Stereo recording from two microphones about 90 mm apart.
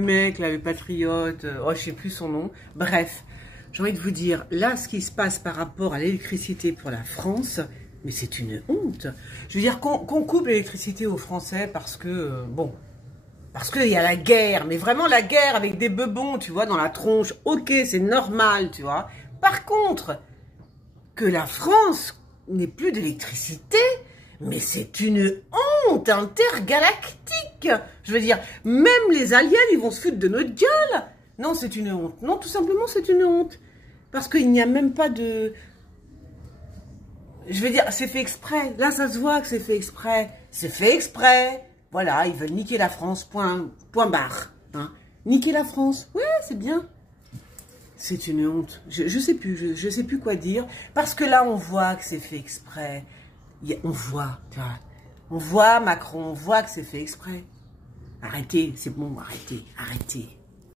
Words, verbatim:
mec, là, le patriote, oh, je sais plus son nom. Bref, j'ai envie de vous dire, là, ce qui se passe par rapport à l'électricité pour la France, mais c'est une honte. Je veux dire qu'on qu'on coupe l'électricité aux Français parce que, euh, bon, parce qu'il y a la guerre, mais vraiment la guerre avec des bebons, tu vois, dans la tronche. Ok, c'est normal, tu vois. Par contre, que la France n'ait plus d'électricité, mais c'est une honte intergalactique. Je veux dire, même les aliens, ils vont se foutre de notre gueule. Non, c'est une honte. Non, tout simplement, c'est une honte. Parce qu'il n'y a même pas de... Je veux dire, c'est fait exprès. Là, ça se voit que c'est fait exprès. C'est fait exprès. Voilà, ils veulent niquer la France, point, point barre. Hein. Niquer la France, ouais, c'est bien. C'est une honte. Je, je sais plus, je, je sais plus quoi dire. Parce que là, on voit que c'est fait exprès. Il y a, on voit, tu vois. On voit Macron, on voit que c'est fait exprès. Arrêtez, c'est bon, arrêtez, arrêtez.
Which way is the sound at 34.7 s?
50° left (ahead or behind).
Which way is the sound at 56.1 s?
35° left (ahead or behind).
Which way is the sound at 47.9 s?
30° left (ahead or behind).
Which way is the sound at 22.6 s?
20° left (ahead or behind).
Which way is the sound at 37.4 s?
25° left (ahead or behind).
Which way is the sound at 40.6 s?
30° left (ahead or behind).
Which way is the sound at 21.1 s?
25° left (ahead or behind).